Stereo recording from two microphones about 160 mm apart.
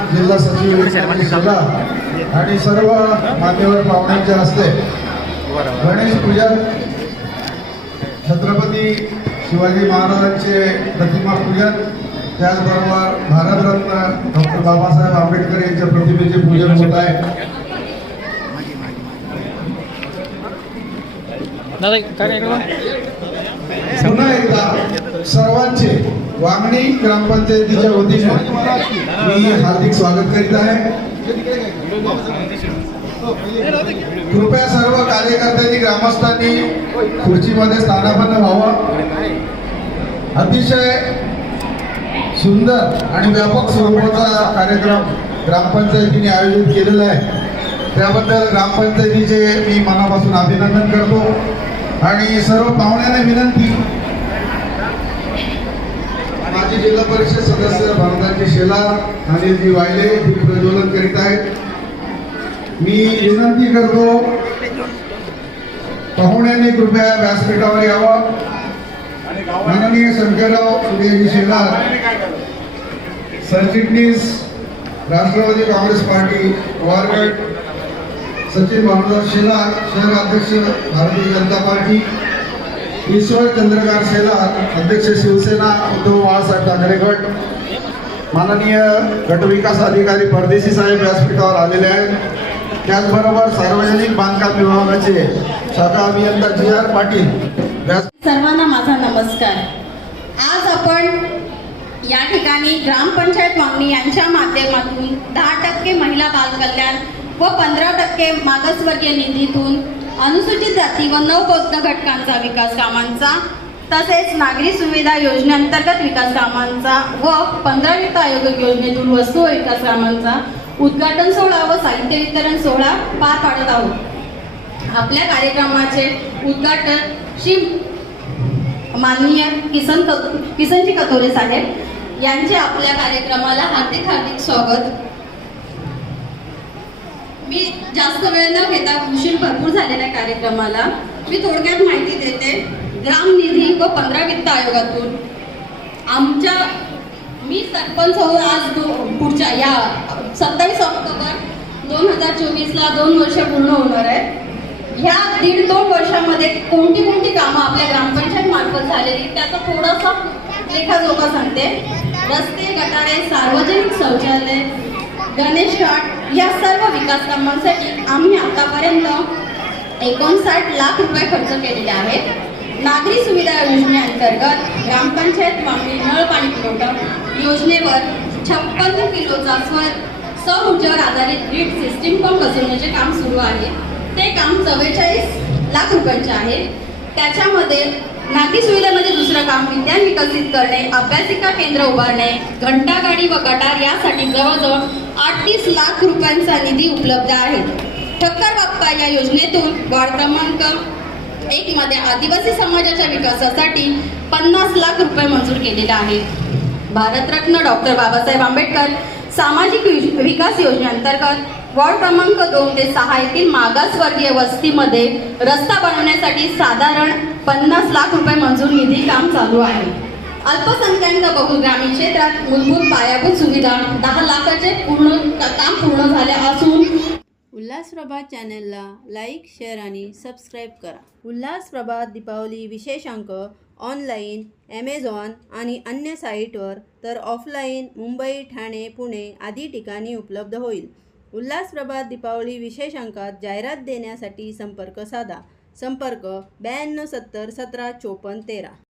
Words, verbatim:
जिल्हा सचिव आणि सर्व मान्यवर पाहुण्यांच्या हस्ते गणेश पूजन, छत्रपती शिवाजी महाराजांचे प्रतिमा पूजन, त्याचबरोबर भारतरत्न डॉक्टर बाबासाहेब आंबेडकर यांच्या प्रतिमेचे पूजन होत आहे. पुन्हा एकदा सर्वांचे वांगणी ग्रामपंचायतीच्या वतीने मी हार्दिक स्वागत करीत आहे. कृपया सर्व कार्यकर्त्यांनी ग्रामस्थांनी खुर्चीमध्ये स्थानापन्न व्हावं. अतिशय सुंदर आणि व्यापक स्वरूपाचा कार्यक्रम ग्रामपंचायतीने आयोजित केलेला आहे. त्याबद्दल ग्रामपंचायतीचे मी मनापासून अभिनंदन करतो आणि सर्व पाहुण्यांना विनंती, माजी जिल्हा परिषद सदस्य भारताचे शेलार अनिलजी वायले प्रज्वलन करीत आहेत. मी विनंती करतो पाहुण्यांनी कृपया व्यासपीठावर यावं. माननीय शंकरराव सूर्यजी शेलार, सरचिटणीस राष्ट्रवादी काँग्रेस पार्टी वारगड, सचिन भानुदास शेलार शहर अध्यक्ष भारतीय जनता पार्टी, ईश्वर चंद्रकांत शेलार अध्यक्ष शिवसेना उद्धव बाळासाहेब ठाकरे गट, माननीय गटविकास अधिकारी परदेशी साहेब व्यासपीठावर आलेले आहेत. त्याचबरोबर सार्वजनिक बांधकाम विभागाचे शाखा अभियंता जी आर पाटील. सर्वांना माझा नमस्कार. आज आपण या ठिकाणी ग्रामपंचायत वांगणी यांच्या माध्यमातून दहा टक्के महिला बालकल्याण व पंधरा टक्के मागासवर्गीय निधीतून अनुसूचित जाती व नवबौद्ध घटकांचा विकास कामांचा, तसेच नागरी सुविधा योजनेअंतर्गत विकास कामांचा व पंधरा वित्त आयोग योजनेतून वस्तू विकास कामांचा उद्घाटन सोहळा व साहित्य वितरण सोहळा पार पाडत आहोत. आपल्या कार्यक्रमाचे उद्घाटन श्री माननीय किसन किसनजी कतोरे साहेब यांचे आपल्या कार्यक्रमाला हार्दिक हार्दिक स्वागत. मी जास्त वेळ न घेता उशीर भरपूर झालेल्या कार्यक्रमाला मी थोडक्यात माहिती देते. ग्राम निधी व पंधरा वित्त आयोगातून आमच्या मी सरपंच हो आज दो पुढच्या या सत्तावीस ऑक्टोबर दोन हजार चोवीसला दोन वर्ष पूर्ण होणार आहे. ह्या दीड दोन वर्षामध्ये कोणती कोणती कामं आपल्या ग्रामपंचायत मार्फत झालेली त्याचा थोडासा लेखाजोखा सांगते. रस्ते, गटारे, सार्वजनिक शौचालय, गणेश घाट या सर्व विकास कामांसाठी आम्ही आतापर्यंत एकोणसाठ लाख रुपये खर्च केलेले आहेत. नागरी सुविधा योजनेअंतर्गत ग्रामपंचायत वांगणी नळ पाणी पुरवठा योजनेवर छप्पन्न किलोचा स्वर सौर ऊर्जेवर आधारित ग्रीड सिस्टीम पंप बसवण्याचे काम सुरू आहे. ते काम चव्वेचाळीस लाख रुपयांचे आहे. त्याच्यामध्ये नागरी सुविधेमध्ये दुसरं काम विज्ञान विकसित करणे, अभ्यासिका केंद्र उभारणे, घंटागाडी व गटार यासाठी जवळजवळ अडतीस लाख रुपयांचा निधी उपलब्ध आहे. ठक्कर बाप्पा या योजनेतून वार्ड क्रमांक एक मध्ये आदिवासी समाजाच्या विकासासाठी पन्नास लाख रुपये मंजूर केलेले आहेत. भारतरत्न डॉक्टर बाबासाहेब आंबेडकर सामाजिक विकास योजनेअंतर्गत वार्ड क्रमांक दोन ते सहा येथील मागासवर्गीय वस्तीमध्ये रस्ता बनवण्यासाठी साधारण पन्नास लाख रुपये मंजूर निधी काम चालू आहे. अल्पसंख्याक बहु ग्रामीण क्षेत्रात मूलभूत पायाभूत सुविधा दहा लाखाचे पूर्ण काम पूर्ण झाले असून उल्हासप्रभा चॅनलला लाईक, शेअर आणि सबस्क्राईब करा. उल्हासप्रभा दीपावली विशेषांक ऑनलाईन ॲमेझॉन आणि अन्य साईटवर तर ऑफलाईन मुंबई, ठाणे, पुणे आदी ठिकाणी उपलब्ध होईल. उल्हासप्रभा दीपावली विशेषांकात जाहिरात देण्यासाठी संपर्क साधा. संपर्क ब्याण्णव सत्तर सतरा चोपन्न तेरा.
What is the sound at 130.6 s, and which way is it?
A woman's voice, 20° right (ahead or behind).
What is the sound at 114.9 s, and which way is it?
A woman's voice, centre (ahead or behind).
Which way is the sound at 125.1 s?
70° right (ahead or behind).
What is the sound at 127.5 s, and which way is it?
A woman's voice, 75° right (ahead or behind).